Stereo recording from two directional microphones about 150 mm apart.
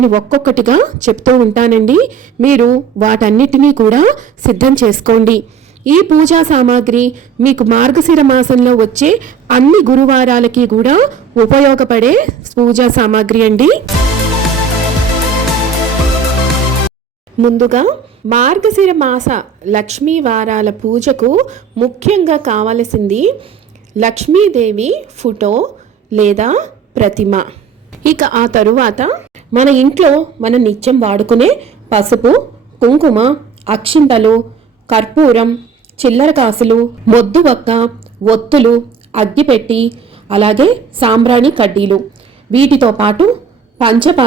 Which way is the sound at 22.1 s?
50° right (ahead or behind).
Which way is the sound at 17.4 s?
50° right (ahead or behind).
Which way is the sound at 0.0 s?
60° right (ahead or behind).